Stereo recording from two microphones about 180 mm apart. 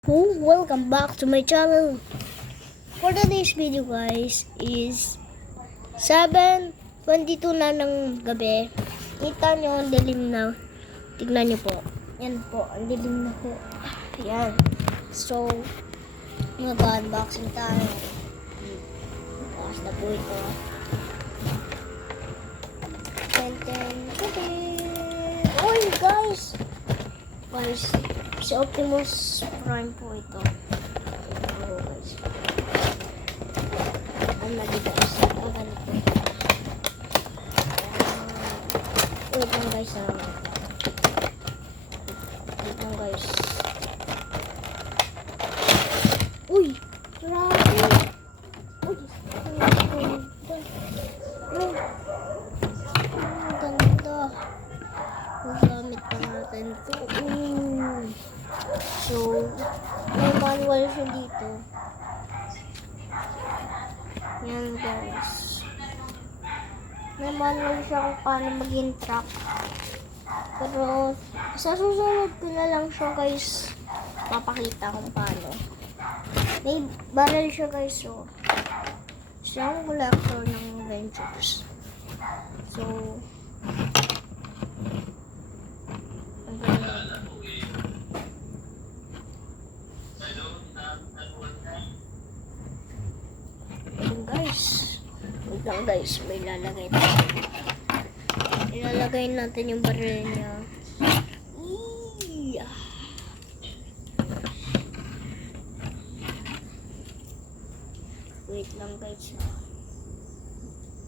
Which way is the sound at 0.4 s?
10° right (ahead or behind).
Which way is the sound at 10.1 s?
Centre (ahead or behind).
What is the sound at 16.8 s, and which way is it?
A woman's voice, 20° right (ahead or behind).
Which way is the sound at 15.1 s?
20° right (ahead or behind).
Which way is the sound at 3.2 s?
5° right (ahead or behind).